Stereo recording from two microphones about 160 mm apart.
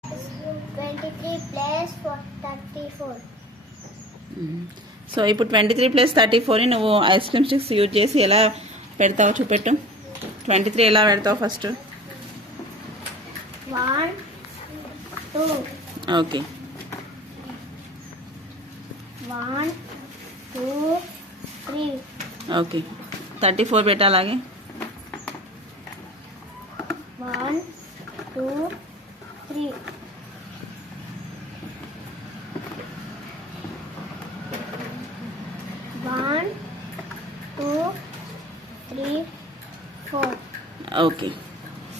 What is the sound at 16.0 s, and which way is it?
Speech, 30° right (ahead or behind).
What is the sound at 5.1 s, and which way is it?
A woman's voice, 30° right (ahead or behind).